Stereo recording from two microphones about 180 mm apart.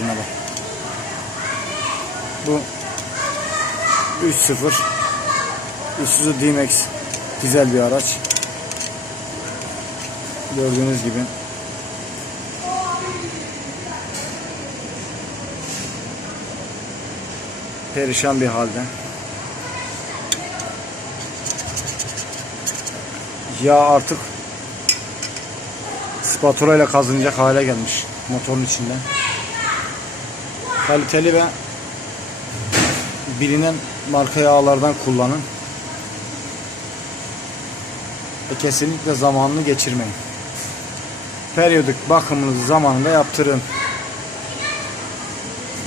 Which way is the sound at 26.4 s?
5° right (ahead or behind).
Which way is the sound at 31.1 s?
35° left (ahead or behind).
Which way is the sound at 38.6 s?
20° left (ahead or behind).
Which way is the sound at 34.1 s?
20° left (ahead or behind).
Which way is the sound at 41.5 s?
15° left (ahead or behind).